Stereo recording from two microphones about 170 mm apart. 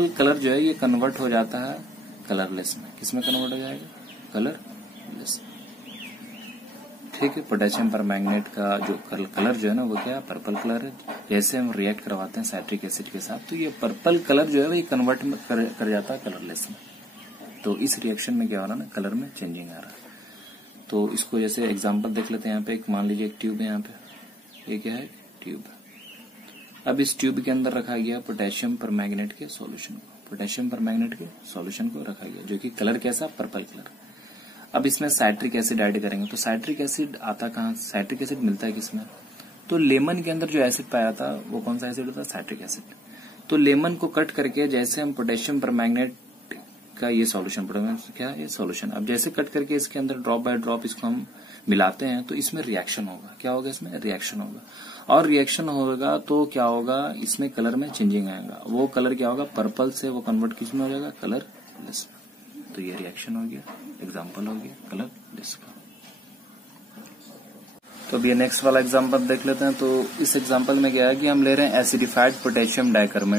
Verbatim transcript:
Colour जो है ये कन्वर्ट हो जाता है कलरलेस में। किसमें कन्वर्ट हो जाएगा? कलरलेस। ठीक है, पोटेशियम परमैंगनेट का जो कलर जो है ना वो क्या है? पर्पल कलर है। जैसे हम रिएक्ट करवाते हैं साइट्रिक एसिड के साथ तो ये पर्पल कलर जो है वो कन्वर्ट कर, कर जाता है कलरलेस में। तो इस रिएक्शन में क्या हो रहा है ना, कलर में चेंजिंग आ रहा है। तो इसको जैसे एग्जांपल देख लेते हैं। यहाँ पे एक मान लीजिए एक ट्यूब है, यहाँ पे ये क्या है? ट्यूब। अब इस ट्यूब के अंदर रखा गया पोटेशियम परमैंगनेट के सॉल्यूशन को, पोटेशियम परमैंगनेट के सॉल्यूशन को रखा गया जो कि कलर कैसा? Purple colour. अब इसमें साइट्रिक एसिड ऐड करेंगे तो साइट्रिक एसिड आता कहाँ? साइट्रिक एसिड मिलता है किसमें? तो लेमन के अंदर जो एसिड पाया था वो कौन सा एसिड होता है? Citric acid. तो लेमन को कट करके जैसे हम पोटेशियम परमैंगनेट का ये सॉल्यूशन क्या है? ये सॉल्यूशन। अब जैसे कट करके इसके अंदर ड्रॉप बाय ड्रॉप इसको हम मिलाते हैं तो इसमें रिएक्शन होगा। क्या होगा? इसमें रिएक्शन होगा। और रिएक्शन होगा तो क्या होगा? इसमें कलर में चेंजिंग आएगा। वो कलर क्या होगा? पर्पल से वो कन्वर्ट किस में हो जाएगा? कलरलेस। तो ये रिएक्शन हो गया, एग्जाम्पल हो गया कलरलेस का। तो अभी नेक्स्ट वाला एग्जाम्पल देख लेते हैं। तो इस एग्जाम्पल में क्या है कि हम ले रहे हैं एसिडिफाइड पोटेशियम डाइकार्बोनेट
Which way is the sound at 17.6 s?
15° right (ahead or behind).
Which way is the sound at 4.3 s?
25° right (ahead or behind).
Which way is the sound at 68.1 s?
15° right (ahead or behind).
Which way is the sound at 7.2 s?
20° right (ahead or behind).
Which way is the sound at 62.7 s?
10° right (ahead or behind).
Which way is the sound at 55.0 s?
25° right (ahead or behind).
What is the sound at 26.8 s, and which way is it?
Speech, 25° right (ahead or behind).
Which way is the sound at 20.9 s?
25° right (ahead or behind).